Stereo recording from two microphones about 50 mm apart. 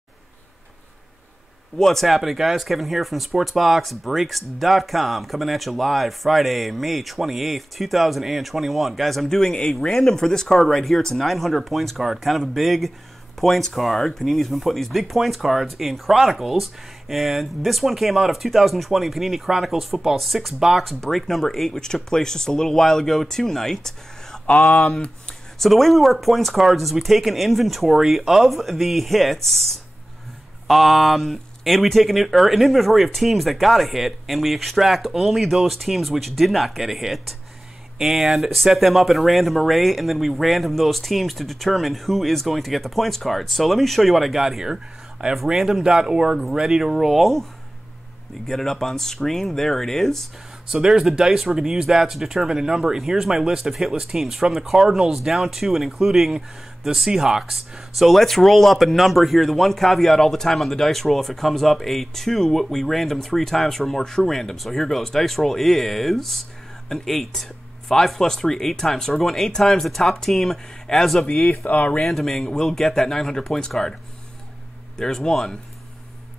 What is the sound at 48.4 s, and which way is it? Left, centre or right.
Speech, centre.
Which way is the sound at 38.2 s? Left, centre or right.
Centre.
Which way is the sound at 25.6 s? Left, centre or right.
Centre.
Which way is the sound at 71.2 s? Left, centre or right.
Centre.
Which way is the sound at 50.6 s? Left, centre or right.
Centre.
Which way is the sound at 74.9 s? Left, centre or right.
Centre.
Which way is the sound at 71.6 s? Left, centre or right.
Left.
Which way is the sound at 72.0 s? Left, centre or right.
Centre.